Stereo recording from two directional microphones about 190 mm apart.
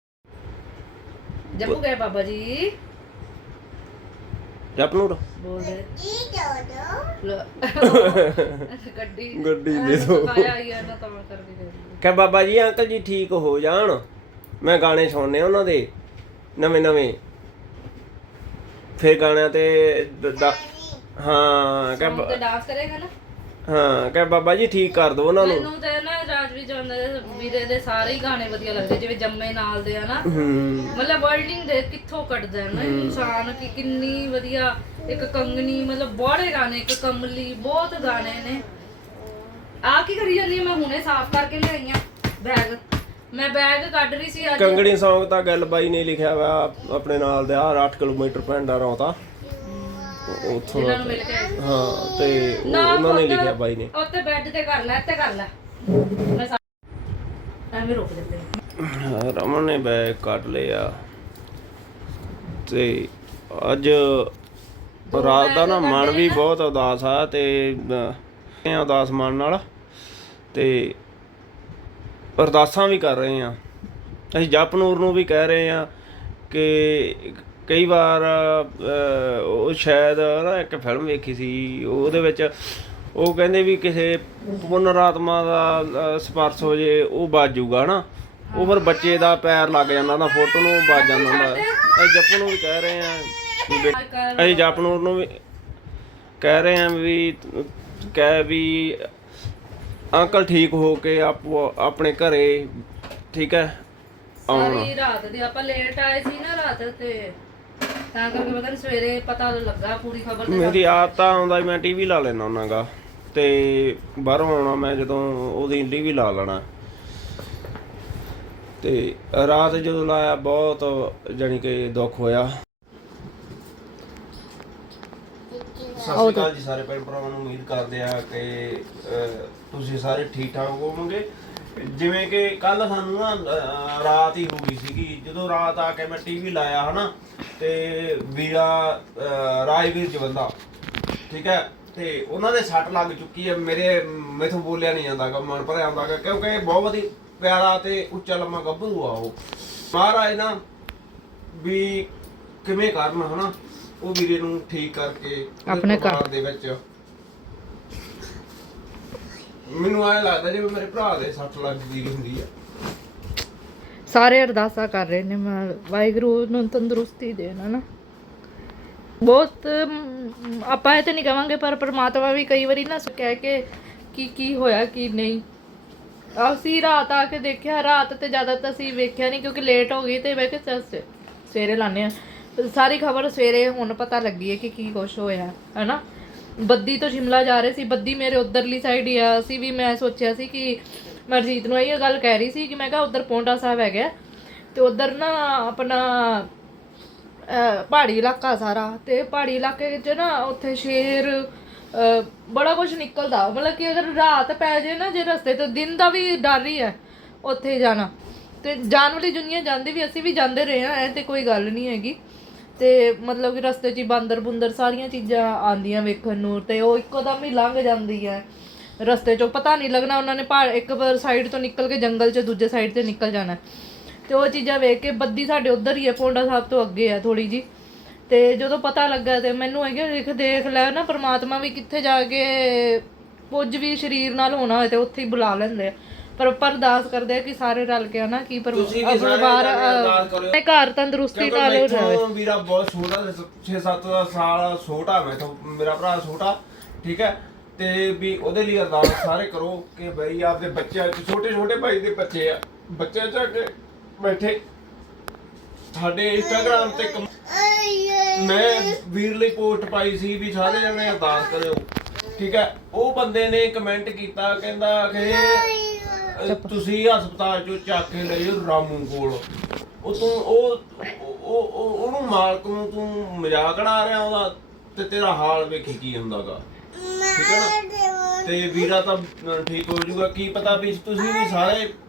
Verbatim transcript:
जम्मू गए बाबा जी अपलोड बोल रहे गड्डी गड्डी दे दो क्या बाबा जी अंकल जी ठीक हो जान मैं गाने सुनने उन्हां दे नवे नवे फिर गाने ते हाँ क्या डांस करेगा ना हाँ क्या बाबा जी ठीक कर दो उन्हां नूं मैनूं ते ना राजवीर जोन वीरे दे सारे ही गाने वधिया लगदे जिवें जम्मे नाल दे आ ना मतलब वर्ल्डिंग दे कित्थों कटदा है ना इंसान की किन्नी वधिया एक कंगनी मतलब बड़े गाने एक कमली बहुत गाने ने आ की करी जानी मैं हुणे साफ करके ले आई हां बैग मैं बैग कढ रही सी आज कंगनी सॉन्ग ता गल बाई ने लिखिया वा अपने नाल दे आठ किलोमीटर पिंड आ रौता ਉੱਥੋਂ ਹਾਂ ਤੇ ਉਹਨਾਂ ਨੇ ਲਿਖਿਆ ਬਾਈ ਨੇ ਉੱਤੇ ਬੈੱਡ ਤੇ ਕਰ ਲੈ ਇੱਥੇ ਕਰ ਲੈ ਮੈਂ ਐਵੇਂ ਰੁਕ ਜਾਂਦੇ ਰਮਨ ਨੇ ਬੈਗ ਕੱਢ ਲਿਆ ਤੇ ਅੱਜ ਰਾਤ ਦਾ ਨਾ ਮਨ ਵੀ ਬਹੁਤ ਉਦਾਸ ਆ ਤੇ ਉਦਾਸ ਮਨ ਨਾਲ ਤੇ ਅਰਦਾਸਾਂ ਵੀ ਕਰ ਰਹੇ ਆ ਅਸੀਂ ਜਪਨੂਰ ਨੂੰ ਵੀ ਕਹਿ ਰਹੇ ਆ ਕਿ ਕਈ ਵਾਰ ਉਹ ਸ਼ਾਇਦ ਨਾ ਇੱਕ ਫਿਲਮ ਵੇਖੀ ਸੀ ਉਹਦੇ ਵਿੱਚ ਉਹ ਕਹਿੰਦੇ ਵੀ ਕਿਸੇ ਪੁਨਰਾਤਮਾ ਦਾ ਸਪਰਸ਼ ਹੋ ਜੇ ਉਹ ਵੱਜ ਜੂਗਾ ਨਾ ਉਹ ਫਿਰ ਬੱਚੇ ਦਾ ਪੈਰ ਲੱਗ ਜਾਂਦਾ ਨਾ ਫੋਟੋ ਨੂੰ ਵੱਜ ਜਾਂਦਾ ਹੁੰਦਾ ਅਸੀਂ ਜੱਪੂ ਨੂੰ ਵੀ ਕਹਿ ਰਹੇ ਹਾਂ ਅਸੀਂ ਜਪਨੂਰ ਨੂੰ ਵੀ ਕਹਿ ਰਹੇ ਹਾਂ ਵੀ ਕਹਿ ਵੀ ਅੰਕਲ ਠੀਕ ਹੋ ਕੇ ਆਪੋ ਆਪਣੇ ਘਰੇ ਠੀਕ ਹੈ ਸਾਰੀ ਰਾਤ ਦੀ ਆਪਾਂ ਲੇਟ ਆਏ ਸੀ ਨਾ ਰਾਤ ਤੇ ਤਾਂ ਕਰਕੇ ਪਤਾ ਨਹੀਂ ਸਵੇਰੇ ਪਤਾ ਲੱਗਾ ਪੂਰੀ ਖਬਰ ਤੇ ਮੇਰੀ ਆਦਤ ਤਾਂ ਆਉਂਦਾ ਮੈਂ ਟੀਵੀ ਲਾ ਲੈਣਾ ਹੁੰਨਾਗਾ ਤੇ ਬਾਹਰੋਂ ਆਉਣਾ ਮੈਂ ਜਦੋਂ ਉਹਦੀ ਟੀਵੀ ਲਾ ਲੈਣਾ ਤੇ ਰਾਤ ਜਦੋਂ ਲਾਇਆ ਬਹੁਤ ਜਾਨੀ ਕਿ ਦੁੱਖ ਹੋਇਆ। ਸਤਿ ਸ਼੍ਰੀ ਅਕਾਲ ਜੀ ਸਾਰੇ ਭੈਣ ਭਰਾਵਾਂ ਨੂੰ ਉਮੀਦ ਕਰਦੇ ਆ ਕਿ ਤੁਸੀਂ ਸਾਰੇ ਠੀਕ ਠਾਕ ਹੋਵੋਗੇ। ਜਿਵੇਂ ਕਿ ਕੱਲ ਸਾਨੂੰ ਨਾ ਰਾਤ ਹੀ ਹੋ ਗਈ ਸੀਗੀ ਜਦੋਂ ਰਾਤ ਆ ਕੇ ਮੈਂ ਟੀਵੀ ਲਾਇਆ ਹਨਾ ਤੇ ਵੀਰਾ ਰਾਜਵੀਰ ਜਵੰਦਾ ਠੀਕ ਹੈ ਤੇ ਉਹਨਾਂ ਦੇ ਸੱਟ ਲੱਗ ਚੁੱਕੀ ਹੈ ਮੇਰੇ ਮੈਥੋਂ ਬੋਲਿਆ ਨਹੀਂ ਜਾਂਦਾ ਗਾ ਮਨ ਭਰਿਆ ਆਉਂਦਾ ਗਾ ਕਿਉਂਕਿ ਬਹੁਤ ਵਧੀਆ ਪਿਆਰਾ ਤੇ ਉੱਚਾ ਲੰਮਾ ਗੱਭਰੂ ਆ ਉਹ ਮਹਾਰਾਜ ਨਾ ਵੀ ਕਿਵੇਂ ਕਰਨ ਹਨਾ ਉਹ ਵੀਰੇ ਨੂੰ ਠੀਕ ਕਰਕੇ ਆਪਣੇ ਘਰ ਦੇ ਵਿੱਚ ਮੈਨੂੰ ਐ ਲੱਗਦਾ ਜਿਵੇਂ ਮੇਰੇ ਭਰਾ ਦੇ ਸੱਟ ਲੱਗਦੀ ਹੁੰਦੀ ਆ। ਸਾਰੇ ਅਰਦਾਸਾਂ ਕਰ ਰਹੇ ਨੇ ਵਾਹਿਗੁਰੂ ਨੂੰ ਤੰਦਰੁਸਤੀ ਦੇਣਾ ਨਾ ਬਹੁਤ ਆਪਾਂ ਇਹ ਤੇ ਨਹੀਂ ਕਹਾਂਗੇ ਪਰ ਪਰਮਾਤਮਾ ਵੀ ਕਈ ਵਾਰੀ ਨਾ ਕਹਿ ਕੇ ਕੀ ਕੀ ਹੋਇਆ ਕੀ ਨਹੀਂ। ਅਸੀਂ ਰਾਤ ਆ ਕੇ ਦੇਖਿਆ ਰਾਤ ਤੇ ਜ਼ਿਆਦਾ ਤਾਂ ਅਸੀਂ ਵੇਖਿਆ ਨਹੀਂ ਕਿਉਂਕਿ ਲੇਟ ਹੋ ਗਈ ਤੇ ਮੈਂ ਕਿਹਾ ਸਵੇਰੇ ਲਾਉਂਦੇ ਹਾਂ ਸਾਰੀ ਖਬਰ ਸਵੇਰੇ ਹੁਣ ਪਤਾ ਲੱਗੀ ਹੈ ਕਿ ਕੀ ਕੁਛ ਹੋਇਆ ਹੈ ਨਾ। ਬੱਦੀ ਤੋਂ ਸ਼ਿਮਲਾ ਜਾ ਰਹੇ ਸੀ ਬੱਦੀ ਮੇਰੇ ਉੱਧਰਲੀ ਸਾਈਡ ਹੀ ਆ ਅਸੀਂ ਵੀ ਮੈਂ ਸੋਚਿਆ ਸੀ ਕਿ ਮਰਜੀਤ ਨੂੰ ਇਹ ਗੱਲ ਕਹਿ ਰਹੀ ਸੀ ਕਿ ਮੈਂ ਕਿਹਾ ਉੱਧਰ ਪੌਂਟਾ ਸਾਹਿਬ ਹੈਗਾ ਅਤੇ ਉੱਧਰ ਨਾ ਆਪਣਾ ਪਹਾੜੀ ਇਲਾਕਾ ਸਾਰਾ ਅਤੇ ਪਹਾੜੀ ਇਲਾਕੇ ਵਿੱਚ ਨਾ ਉੱਥੇ ਸ਼ੇਰ ਬੜਾ ਕੁਛ ਨਿਕਲਦਾ ਮਤਲਬ ਕਿ ਅਗਰ ਰਾਤ ਪੈ ਜਾਏ ਨਾ ਜੇ ਰਸਤੇ ਤਾਂ ਦਿਨ ਦਾ ਵੀ ਡਰ ਹੀ ਹੈ ਉੱਥੇ ਜਾਣਾ ਅਤੇ ਜਾਣ ਵਾਲੀ ਦੁਨੀਆ ਜਾਂਦੀ ਵੀ ਅਸੀਂ ਵੀ ਜਾਂਦੇ ਰਹੇ ਹਾਂ ਇਹ ਤਾਂ ਕੋਈ ਗੱਲ ਨਹੀਂ ਹੈਗੀ। ਅਤੇ ਮਤਲਬ ਕਿ ਰਸਤੇ 'ਚ ਹੀ ਬਾਂਦਰ ਬੁੰਦਰ ਸਾਰੀਆਂ ਚੀਜ਼ਾਂ ਆਉਂਦੀਆਂ ਵੇਖਣ ਨੂੰ ਅਤੇ ਉਹ ਇੱਕੋ ਦਮ ਹੀ ਲੰਘ ਜਾਂਦੀ ਹੈ ਰਸਤੇ 'ਚੋਂ ਪਤਾ ਨਹੀਂ ਲੱਗਣਾ ਉਹਨਾਂ ਨੇ ਪਹਾੜ ਇੱਕ ਸਾਈਡ ਤੋਂ ਨਿਕਲ ਕੇ ਜੰਗਲ 'ਚ ਦੂਜੇ ਸਾਈਡ 'ਤੇ ਨਿਕਲ ਜਾਣਾ ਅਤੇ ਉਹ ਚੀਜ਼ਾਂ ਵੇਖ ਕੇ ਬੱਦੀ ਸਾਡੇ ਉੱਧਰ ਹੀ ਹੈ ਪੌਂਟਾ ਸਾਹਿਬ ਤੋਂ ਅੱਗੇ ਹੈ ਥੋੜ੍ਹੀ ਜਿਹੀ ਅਤੇ ਜਦੋਂ ਪਤਾ ਲੱਗਾ ਅਤੇ ਮੈਨੂੰ ਹੈਗਾ ਦੇਖ ਦੇਖ ਲੈ ਨਾ ਪਰਮਾਤਮਾ ਵੀ ਕਿੱਥੇ ਜਾ ਕੇ ਕੁਝ ਵੀ ਸਰੀਰ ਨਾਲ ਹੋਣਾ ਹੋਏ ਤਾਂ ਉੱਥੇ ਹੀ ਬੁਲਾ ਲੈਂਦੇ ਆ ਪਰ ਆਪਾਂ ਅਰਦਾਸ ਕਰਦੇ ਆ ਕਿ ਸਾਰੇ ਰਲ ਕੇ ਨਾ ਕੀ ਪਰਿਵਾਰ ਆਪਣੇ ਘਰ ਤੰਦਰੁਸਤੀ ਨਾਲ ਰਹੇ। ਵੀਰਾ ਬਹੁਤ ਛੋਟਾ ਛੇ ਸੱਤ ਸਾਲ ਛੋਟਾ ਮੈਥੋਂ ਮੇਰਾ ਭਰਾ ਛੋਟਾ ਠੀਕ ਹੈ ਤੇ ਵੀ ਉਹਦੇ ਲਈ ਅਰਦਾਸ ਸਾਰੇ ਕਰੋ ਕਿ ਬਈ ਆਪਦੇ ਬੱਚਿਆਂ ਛੋਟੇ ਛੋਟੇ ਭਾਈ ਦੇ ਬੱਚੇ ਆ ਬੱਚੇ ਚ ਕੇ ਬੈਠੇ ਸਾਡੇ ਇੰਸਟਾਗ੍ਰਾਮ ਤੇ ਮੈਂ ਵੀਰ ਲਈ ਪੋਸਟ ਪਾਈ ਸੀ ਵੀ ਸਾਰੇ ਜਣੇ ਅਰਦਾਸ ਕਰਿਓ ਠੀਕ ਹੈ ਉਹ ਬੰਦੇ ਨੇ ਕਮੈਂਟ ਕੀਤਾ ਕਹਿੰਦਾ ਕਿ ਤੁਸੀਂ ਹਸਪਤਾਲ ਚੋਂ ਚੱਕ ਕੇ ਲੈ ਜਾਓ ਰਾਮੂ ਕੋਲ ਉਹ ਤੂੰ ਉਹ ਉਹਨੂੰ ਮਾਲਕ ਨੂੰ ਤੂੰ ਮਜ਼ਾਕ ਉਡਾ ਰਿਹਾ ਉਹਦਾ ਤੇ ਤੇਰਾ ਹਾਲ ਵੇਖੀ ਕੀ ਹੁੰਦਾ ਗਾ ਠੀਕ ਹੈ ਨਾ ਤੇ ਵੀਰਾ ਤਾਂ ਠੀਕ ਹੋ ਜਾਊਗਾ ਕੀ ਪਤਾ ਵੀ ਤੁਸੀਂ ਵੀ ਸਾਰੇ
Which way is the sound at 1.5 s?
Centre (ahead or behind).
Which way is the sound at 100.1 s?
15° right (ahead or behind).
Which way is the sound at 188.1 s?
5° left (ahead or behind).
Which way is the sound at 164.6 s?
10° left (ahead or behind).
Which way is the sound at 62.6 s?
10° right (ahead or behind).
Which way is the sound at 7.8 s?
15° right (ahead or behind).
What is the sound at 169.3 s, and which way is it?
A woman's voice, 10° left (ahead or behind).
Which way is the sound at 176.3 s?
10° left (ahead or behind).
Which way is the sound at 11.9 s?
15° right (ahead or behind).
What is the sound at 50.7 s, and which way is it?
Speech, 25° right (ahead or behind).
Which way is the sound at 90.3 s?
35° right (ahead or behind).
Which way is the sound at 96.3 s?
5° right (ahead or behind).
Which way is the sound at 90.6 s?
20° right (ahead or behind).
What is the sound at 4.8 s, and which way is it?
Speech, 15° right (ahead or behind).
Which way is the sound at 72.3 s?
10° right (ahead or behind).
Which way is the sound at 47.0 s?
20° right (ahead or behind).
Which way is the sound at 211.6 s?
Centre (ahead or behind).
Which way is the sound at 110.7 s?
10° right (ahead or behind).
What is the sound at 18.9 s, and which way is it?
Speech, 15° right (ahead or behind).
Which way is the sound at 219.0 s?
5° left (ahead or behind).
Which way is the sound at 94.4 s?
5° right (ahead or behind).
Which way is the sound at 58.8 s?
5° right (ahead or behind).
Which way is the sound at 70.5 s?
5° right (ahead or behind).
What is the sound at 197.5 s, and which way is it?
Speech, 5° left (ahead or behind).